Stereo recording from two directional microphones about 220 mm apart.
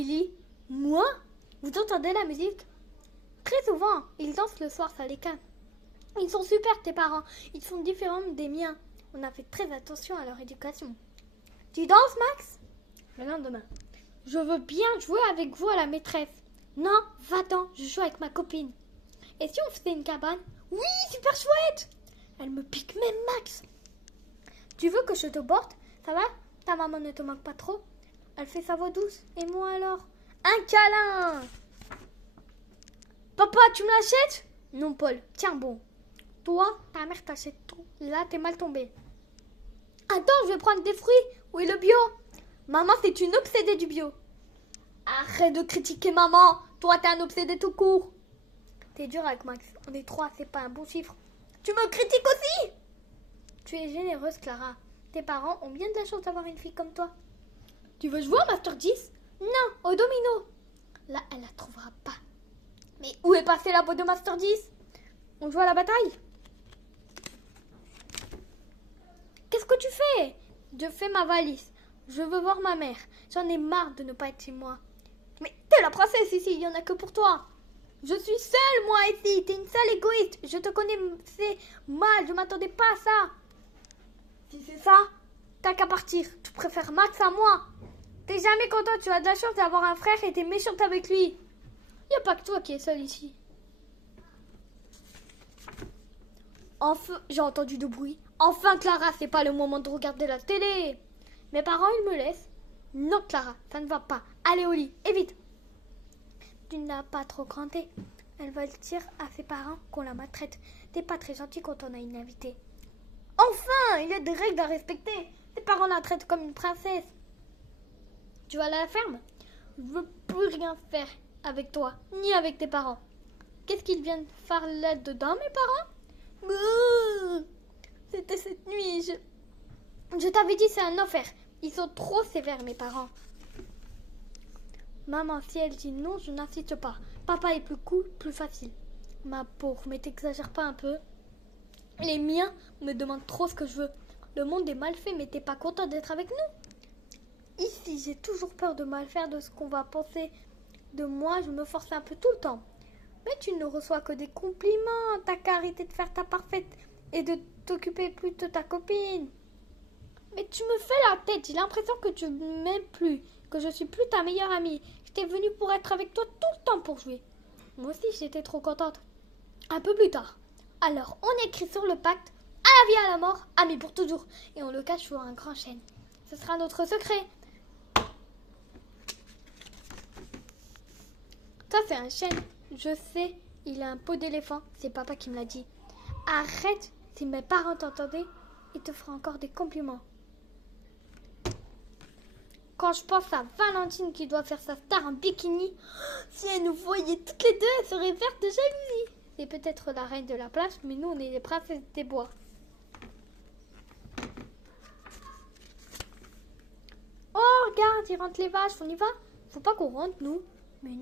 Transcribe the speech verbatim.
Lily, moi? Vous entendez la musique? Très souvent, ils dansent le soir, ça les calme. Ils sont super tes parents, ils sont différents des miens. On a fait très attention à leur éducation. Tu danses, Max? Le lendemain. Je veux bien jouer avec vous à la maîtresse. Non, va-t'en, je joue avec ma copine. Et si on faisait une cabane? Oui, super chouette! Elle me pique même, Max. Tu veux que je te porte? Ça va? Ta maman ne te manque pas trop? Elle fait sa voix douce. Et moi alors? Un câlin! Papa, tu me l'achètes? Non, Paul. Tiens bon. Toi, ta mère t'achète tout. Là, t'es mal tombé. Attends, je vais prendre des fruits. Où est le bio? Maman, c'est une obsédée du bio. Arrête de critiquer maman. Toi, t'es un obsédé tout court. T'es dur avec Max. On est trois, c'est pas un bon chiffre. Tu me critiques aussi? Tu es généreuse, Clara. Tes parents ont bien de la chance d'avoir une fille comme toi. Tu veux jouer au Master dix? Non, au domino. Là, elle la trouvera pas. Mais où est passée la boîte de Master dix? On joue à la bataille. Qu'est-ce que tu fais? Je fais ma valise. Je veux voir ma mère. J'en ai marre de ne pas être chez moi. Mais t'es la princesse ici, il n'y en a que pour toi. Je suis seule, moi, ici. T'es une seule égoïste. Je te connaissais mal. Je m'attendais pas à ça. Si c'est ça, t'as qu'à partir. Tu préfères Max à moi. T'es jamais content. Tu as de la chance d'avoir un frère et t'es méchante avec lui. Il n'y a pas que toi qui es seule ici. Enfin, j'ai entendu du bruit. Enfin, Clara, c'est pas le moment de regarder la télé. Mes parents, ils me laissent. Non, Clara, ça ne va pas. Allez au lit, et vite. Tu n'as pas trop grandi. Elle va le dire à ses parents qu'on la maltraite. T'es pas très gentil quand on a une invitée. Enfin, il y a des règles à respecter. Tes parents la traitent comme une princesse. Tu vas à la ferme? Je veux plus rien faire avec toi, ni avec tes parents. Qu'est-ce qu'ils viennent faire là-dedans, mes parents? Ouh, c'était cette nuit. Je, je t'avais dit, c'est un enfer. Ils sont trop sévères, mes parents. Maman, si elle dit non, je n'insiste pas. Papa est plus cool, plus facile. Ma pauvre, mais t'exagères pas un peu? Les miens me demandent trop ce que je veux. Le monde est mal fait, mais t'es pas content d'être avec nous? Ici, j'ai toujours peur de mal faire, de ce qu'on va penser de moi. Je me force un peu tout le temps. Mais tu ne reçois que des compliments. T'as qu'à arrêter de faire ta parfaite et de t'occuper plus de ta copine. Mais tu me fais la tête. J'ai l'impression que tu ne m'aimes plus, que je suis plus ta meilleure amie. J'étais venue pour être avec toi tout le temps pour jouer. Moi aussi, j'étais trop contente. Un peu plus tard. Alors, on écrit sur le pacte, à la vie, à la mort, amis pour toujours. Et on le cache sous un grand chêne. Ce sera notre secret. Ça, c'est un chêne. Je sais, il a un pot d'éléphant. C'est papa qui me l'a dit. Arrête, si mes parents t'entendaient, ils te feraient encore des compliments. Quand je pense à Valentine qui doit faire sa star en bikini, si elle nous voyait toutes les deux, elle serait verte de jalousie. C'est peut-être la reine de la plage, mais nous, on est les princesses des bois. Oh, regarde, ils rentrent les vaches, on y va? Faut pas qu'on rentre, nous.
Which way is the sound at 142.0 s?
15° right (ahead or behind).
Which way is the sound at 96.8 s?
15° right (ahead or behind).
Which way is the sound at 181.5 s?
15° right (ahead or behind).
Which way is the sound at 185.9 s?
15° right (ahead or behind).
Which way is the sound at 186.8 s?
15° right (ahead or behind).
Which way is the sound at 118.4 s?
15° right (ahead or behind).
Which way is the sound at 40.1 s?
15° right (ahead or behind).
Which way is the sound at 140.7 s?
20° right (ahead or behind).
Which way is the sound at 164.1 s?
15° right (ahead or behind).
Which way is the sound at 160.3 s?
15° right (ahead or behind).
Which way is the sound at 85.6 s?
15° right (ahead or behind).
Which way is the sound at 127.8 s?
20° right (ahead or behind).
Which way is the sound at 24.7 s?
15° right (ahead or behind).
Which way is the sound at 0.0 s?
15° right (ahead or behind).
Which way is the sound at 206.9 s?
10° right (ahead or behind).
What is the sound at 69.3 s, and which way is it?
Speech, 15° right (ahead or behind).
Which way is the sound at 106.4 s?
15° right (ahead or behind).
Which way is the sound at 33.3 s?
15° right (ahead or behind).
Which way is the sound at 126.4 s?
15° right (ahead or behind).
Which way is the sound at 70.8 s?
15° right (ahead or behind).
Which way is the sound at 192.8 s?
15° right (ahead or behind).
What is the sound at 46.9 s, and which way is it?
A woman's voice, 15° right (ahead or behind).